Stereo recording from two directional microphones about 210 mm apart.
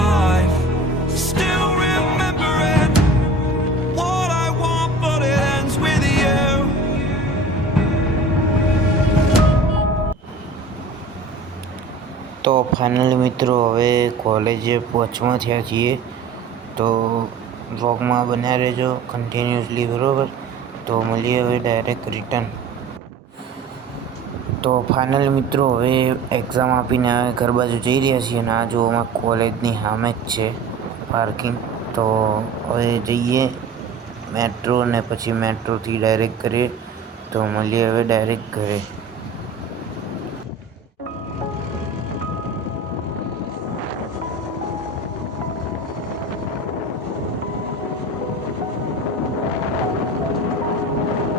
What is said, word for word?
Still remembering what I want, but it ends with you. તો finally મિત્રો હવે કોલેજે પહોંચવા થયા છીએ, તો વ્લોગમાં બન્યા રહેજો કન્ટિન્યુઅસલી, બરાબર? તો મળીએ હવે ડાયરેક્ટ રિટર્ન. તો ફાઇનલ મિત્રો હવે એક્ઝામ આપીને હવે ઘર બાજુ જઈ રહ્યા છીએ, અને આ જો અમારા કોલેજની સામે જ છે પાર્કિંગ. તો હવે જઈએ મેટ્રો, ને પછી મેટ્રોથી ડાયરેક્ટ ઘરે. તો મળીએ હવે ડાયરેક્ટ ઘરે.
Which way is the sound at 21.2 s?
20° right (ahead or behind).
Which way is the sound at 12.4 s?
20° right (ahead or behind).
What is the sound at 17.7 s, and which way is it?
Speech, 20° right (ahead or behind).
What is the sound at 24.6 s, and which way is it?
Speech, 25° right (ahead or behind).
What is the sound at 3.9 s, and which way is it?
Music, centre (ahead or behind).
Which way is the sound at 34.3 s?
15° right (ahead or behind).